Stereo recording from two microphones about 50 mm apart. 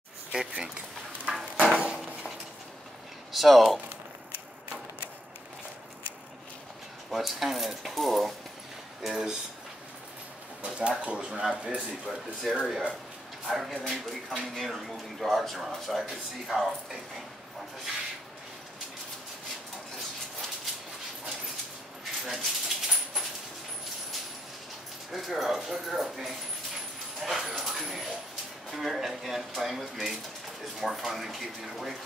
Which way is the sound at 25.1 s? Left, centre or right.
Centre.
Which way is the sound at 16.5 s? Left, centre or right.
Centre.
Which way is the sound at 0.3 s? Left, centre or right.
Centre.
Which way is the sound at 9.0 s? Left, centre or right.
Centre.